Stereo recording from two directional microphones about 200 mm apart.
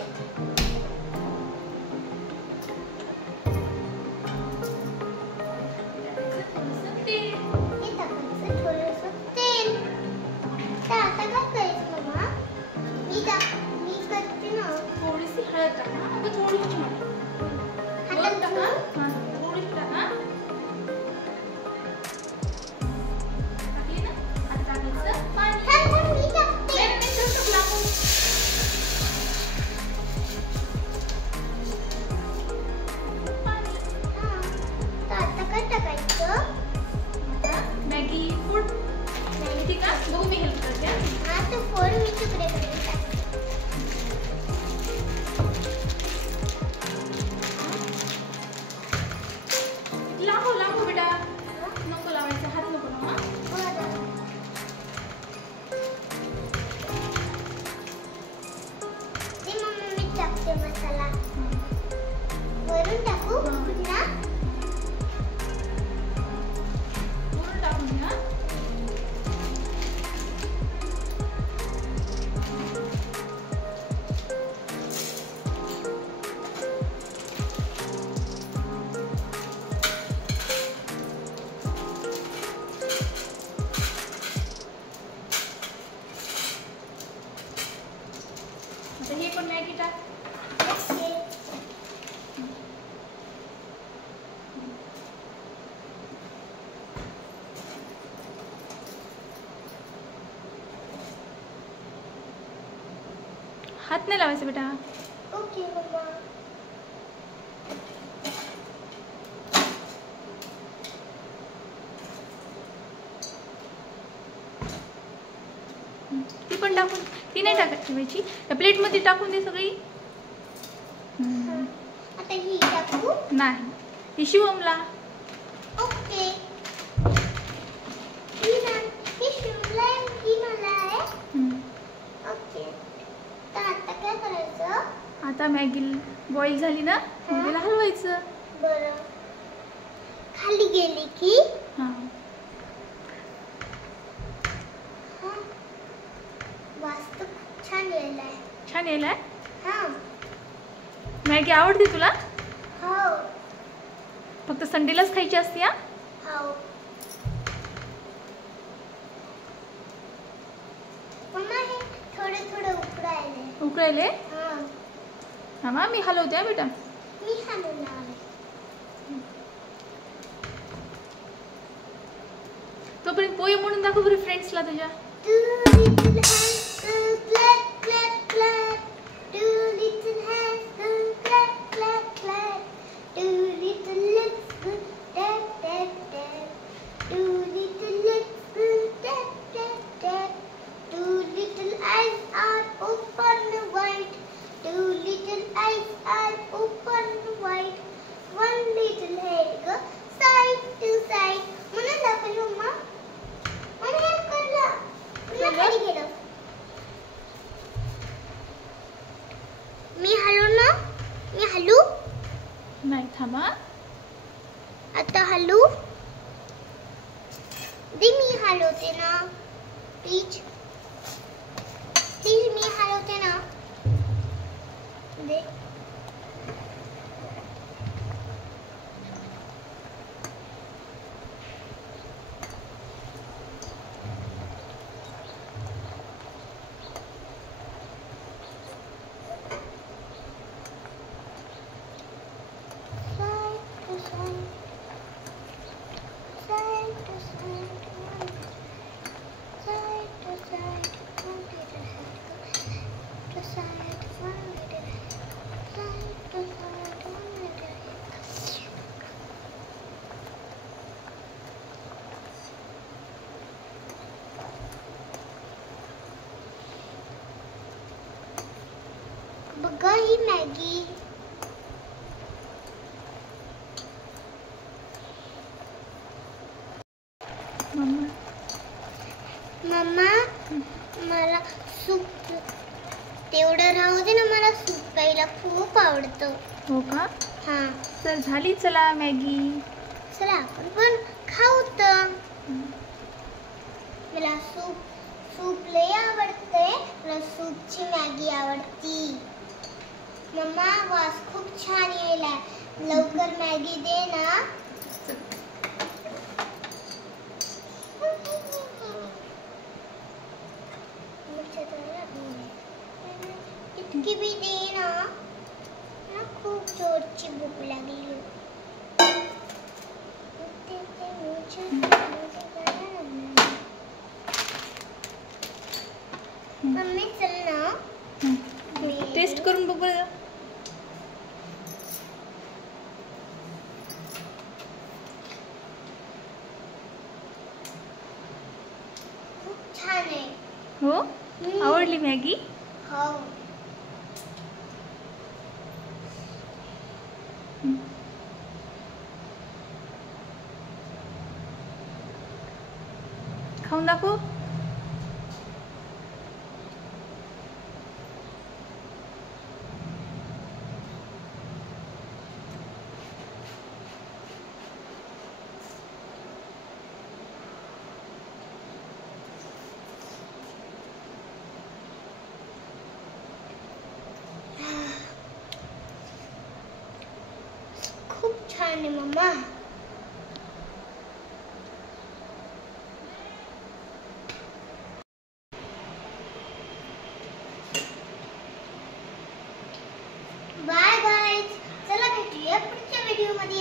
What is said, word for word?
हे पण मॅगी टाक. हाथ नहीं लावायचे बेटा. Okay mamma. ती पण टाकून ती नाही टाकायची ठेवायची. त्या प्लेट मध्ये टाकून दे सगळी. आता ही टाकू नाही. ही शिवमला. ओके. ही ना ही शिवमला ही मला आहे. ओके. तर आता काय करायचं? आता मॅगी बॉईल झाली ना त्याला हलवायचं. बरं. खाली गेली की हां वास्तू छान येलाय. छान येलाय. हां. मॅगी आवडते तुला? हो. फक्त संडेलाच खायची असते. हा हो. मम्मा हे थोडे थोडे उकळायले. उकळायले? हां. हां मी हलवते बेटा. मी हलवणार. तोपर्यंत पोहे म्हणून दाखव बरं फ्रेंड्सला तुझ्या. Two little hands go clap clap clap. Two little hands go clap clap clap. Two little legs go tap tap tap. Two little legs go tap tap tap. Two little eyes are open wide. Two little eyes are open wide. One little head go side to side. मला दाखव mamma. मला help कर ना. मी हलू ना. मी हलू नाही. थांबा. आता हलू दी मी हलवते ना प्लीज प्लीज मी हलवते ना दे बघा ही मॅगी मम्मा मम्मा मला सूप तेवढं राहू दे ना मला सूप प्यायला खूप आवडतं हो का हां तर झाली चला मॅगी चला आपण पण खाऊ तर मला सूप सूप लय आवडते मला सूपची मॅगी आवडती मम्मा वास खूप छान यायला लवकर मॅगी दे ना इतकी भी दे ना मला खूप जोरची भूक लागली मम्मी चल ना टेस्ट करून बघ बरं खूप छान आहे हो आवडली मॅगी हो खाऊन दाखव छान आहे मम्मा बाय गाइस चला भेटूया पुढच्या व्हिडिओ मध्ये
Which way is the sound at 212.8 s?
20° left (ahead or behind).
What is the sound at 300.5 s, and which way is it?
A child's voice, 30° right (ahead or behind).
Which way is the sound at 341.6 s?
5° left (ahead or behind).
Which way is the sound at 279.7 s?
45° right (ahead or behind).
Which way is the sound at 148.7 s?
5° left (ahead or behind).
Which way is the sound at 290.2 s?
55° right (ahead or behind).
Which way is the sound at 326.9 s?
45° right (ahead or behind).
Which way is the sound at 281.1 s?
45° right (ahead or behind).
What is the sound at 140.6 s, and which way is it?
A child's voice, 30° right (ahead or behind).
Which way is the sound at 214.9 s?
50° right (ahead or behind).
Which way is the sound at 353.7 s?
10° left (ahead or behind).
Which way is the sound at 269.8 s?
45° right (ahead or behind).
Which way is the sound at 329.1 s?
30° left (ahead or behind).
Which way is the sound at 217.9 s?
40° right (ahead or behind).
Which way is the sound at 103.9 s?
Centre (ahead or behind).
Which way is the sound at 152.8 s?
5° right (ahead or behind).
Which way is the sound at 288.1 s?
10° left (ahead or behind).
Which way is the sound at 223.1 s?
40° right (ahead or behind).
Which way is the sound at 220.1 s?
40° right (ahead or behind).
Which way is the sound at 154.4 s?
10° left (ahead or behind).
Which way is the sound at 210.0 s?
50° right (ahead or behind).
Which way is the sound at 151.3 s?
5° left (ahead or behind).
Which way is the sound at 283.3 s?
45° right (ahead or behind).